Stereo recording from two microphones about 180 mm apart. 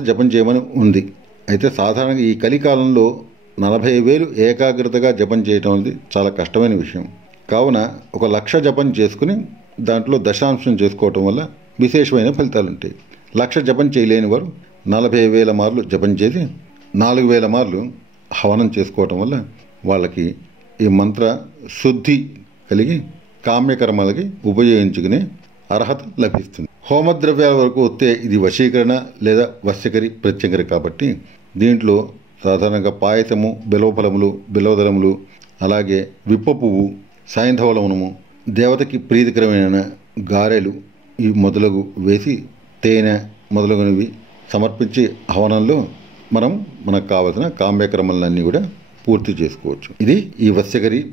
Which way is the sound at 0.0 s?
45° right (ahead or behind).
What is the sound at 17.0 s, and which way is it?
A man's voice, 45° right (ahead or behind).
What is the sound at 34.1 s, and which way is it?
A man's voice, 45° right (ahead or behind).